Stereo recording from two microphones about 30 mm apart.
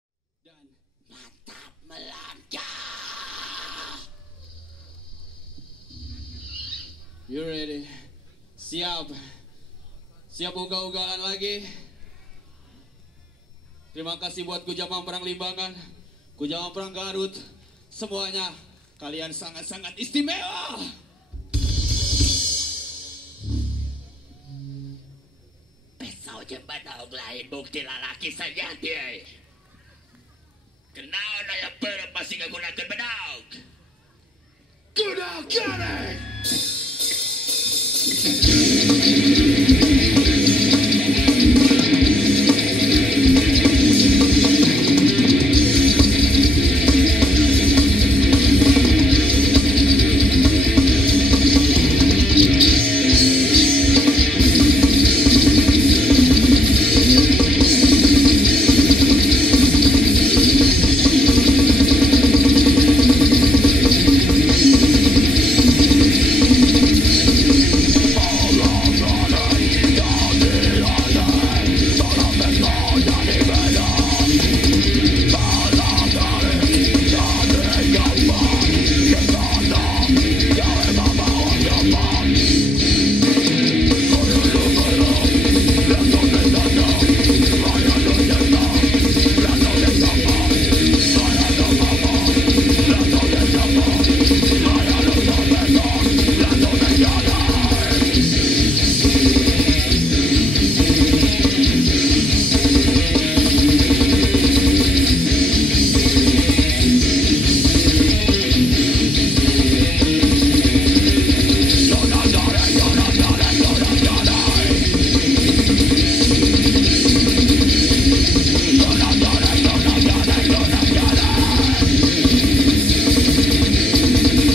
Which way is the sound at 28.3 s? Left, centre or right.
Centre.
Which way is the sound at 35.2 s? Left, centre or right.
Centre.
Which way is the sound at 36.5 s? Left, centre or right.
Centre.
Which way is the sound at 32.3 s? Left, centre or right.
Centre.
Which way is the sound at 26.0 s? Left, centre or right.
Left.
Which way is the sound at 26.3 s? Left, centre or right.
Left.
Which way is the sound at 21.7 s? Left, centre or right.
Centre.